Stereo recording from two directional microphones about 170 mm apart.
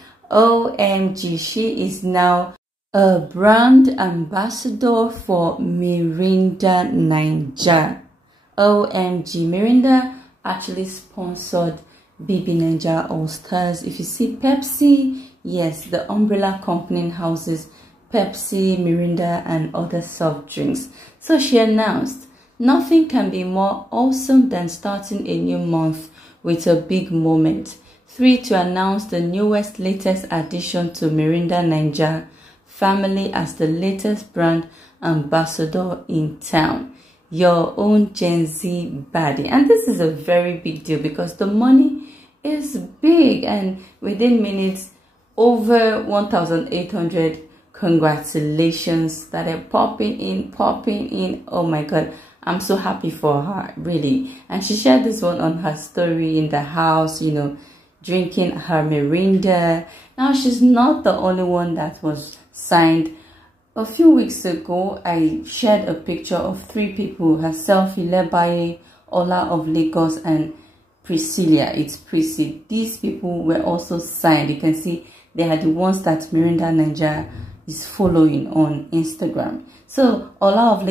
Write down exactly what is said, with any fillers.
O M G, she is now a brand ambassador for Mirinda Naija. O M G, Mirinda actually sponsored B B Naija All Stars. If you see Pepsi, yes, the umbrella company houses Pepsi, Mirinda, and other soft drinks. So she announced, nothing can be more awesome than starting a new month with a big moment. Three, to announce the newest, latest addition to Mirinda Naija family as the latest brand ambassador in town. Your own Gen Z baddie. And this is a very big deal because the money is big, and within minutes, over one thousand eight hundred congratulations that are popping in, popping in. Oh my God, I'm so happy for her, really. And she shared this one on her story in the house, you know, drinking her Mirinda. Now, she's not the only one that was signed. A few weeks ago, I shared a picture of three people, herself, Ilebaye, Ola of Lagos, and Priscilla. It's Prissy. These people were also signed. You can see they are the ones that Mirinda Naija is following on Instagram. So Ola of Lagos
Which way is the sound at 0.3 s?
20° right (ahead or behind).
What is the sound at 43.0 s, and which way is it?
A woman's voice, 15° right (ahead or behind).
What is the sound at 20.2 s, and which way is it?
A woman's voice, 15° right (ahead or behind).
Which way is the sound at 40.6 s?
10° right (ahead or behind).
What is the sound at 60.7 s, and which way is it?
A woman's voice, 5° right (ahead or behind).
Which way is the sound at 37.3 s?
5° right (ahead or behind).